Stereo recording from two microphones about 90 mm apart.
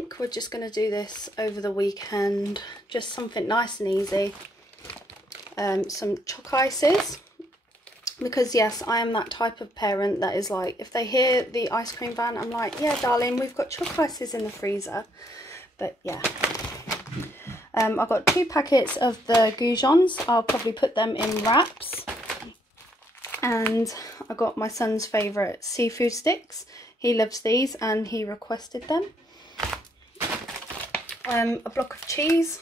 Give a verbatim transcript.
We're just going to do this over the weekend, just something nice and easy. Um, some chalk ices, because yes, I am that type of parent that is like, if they hear the ice cream van, I'm like, yeah darling, we've got chalk ices in the freezer. But yeah, um, I've got two packets of the goujons. I'll probably put them in wraps. And I got my son's favourite seafood sticks. He loves these and he requested them. Um, a block of cheese.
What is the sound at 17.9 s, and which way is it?
Speech, 30° left (ahead or behind).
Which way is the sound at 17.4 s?
35° left (ahead or behind).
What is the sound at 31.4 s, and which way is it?
Speech, 30° left (ahead or behind).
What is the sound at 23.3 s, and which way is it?
Speech, 30° left (ahead or behind).